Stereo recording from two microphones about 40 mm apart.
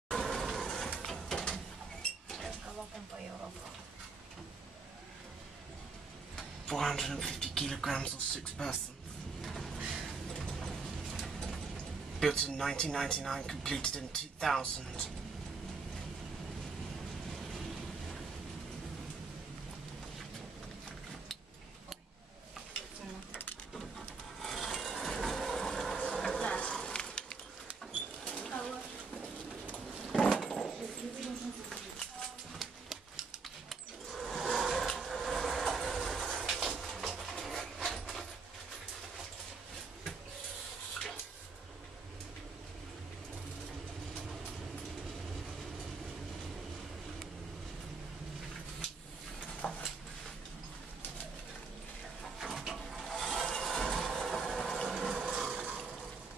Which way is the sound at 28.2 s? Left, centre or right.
Left.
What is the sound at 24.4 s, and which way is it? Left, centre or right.
Train, centre.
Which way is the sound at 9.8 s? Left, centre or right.
Centre.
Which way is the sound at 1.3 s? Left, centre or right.
Left.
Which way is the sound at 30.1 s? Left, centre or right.
Centre.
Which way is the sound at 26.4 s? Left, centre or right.
Left.